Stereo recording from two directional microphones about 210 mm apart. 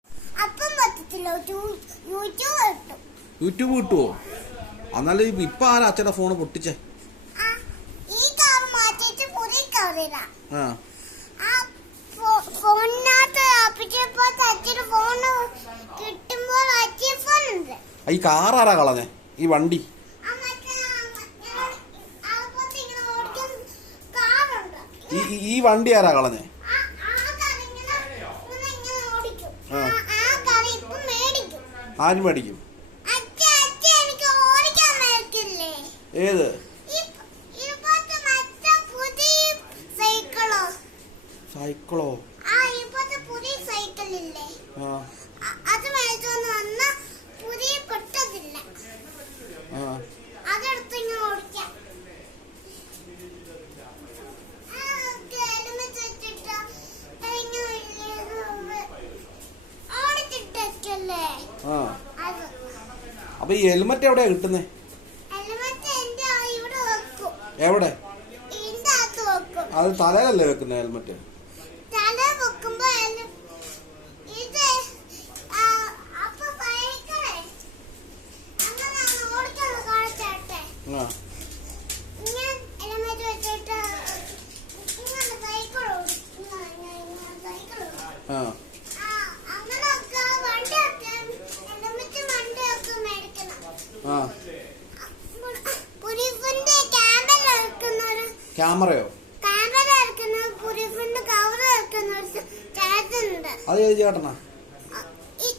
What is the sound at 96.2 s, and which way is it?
Child singing, centre (ahead or behind).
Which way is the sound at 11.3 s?
10° left (ahead or behind).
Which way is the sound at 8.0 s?
10° left (ahead or behind).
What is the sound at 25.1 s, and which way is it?
Speech, 35° left (ahead or behind).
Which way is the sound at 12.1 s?
15° left (ahead or behind).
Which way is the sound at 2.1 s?
10° left (ahead or behind).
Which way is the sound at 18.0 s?
35° left (ahead or behind).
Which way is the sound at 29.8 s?
Centre (ahead or behind).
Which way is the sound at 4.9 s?
50° left (ahead or behind).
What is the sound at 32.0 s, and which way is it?
Speech, 30° left (ahead or behind).